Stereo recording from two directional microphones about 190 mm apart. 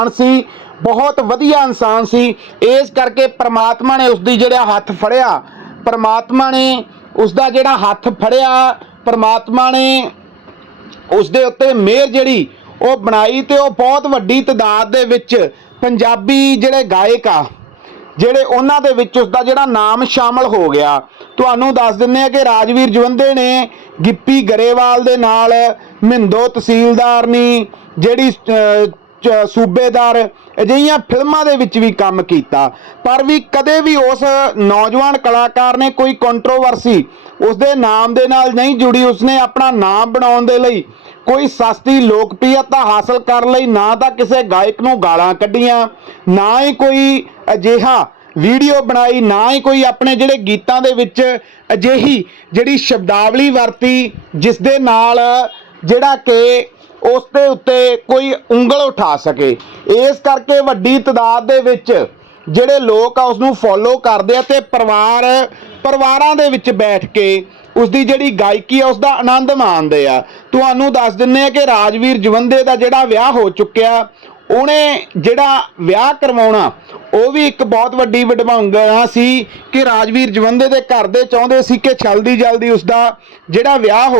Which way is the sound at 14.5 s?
50° right (ahead or behind).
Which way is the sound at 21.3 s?
30° right (ahead or behind).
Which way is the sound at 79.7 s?
65° right (ahead or behind).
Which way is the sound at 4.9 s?
15° right (ahead or behind).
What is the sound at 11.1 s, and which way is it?
A man's voice, 30° right (ahead or behind).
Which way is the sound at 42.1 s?
35° right (ahead or behind).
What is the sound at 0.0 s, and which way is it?
A man's voice, 25° right (ahead or behind).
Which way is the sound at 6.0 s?
5° right (ahead or behind).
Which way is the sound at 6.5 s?
25° right (ahead or behind).